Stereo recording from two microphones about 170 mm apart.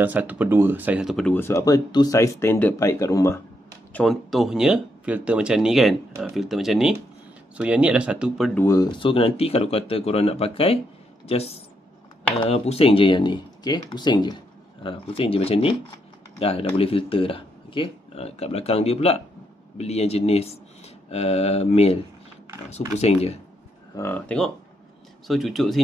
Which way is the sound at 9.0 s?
35° left (ahead or behind).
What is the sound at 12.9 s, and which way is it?
Speech, 30° left (ahead or behind).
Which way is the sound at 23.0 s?
40° left (ahead or behind).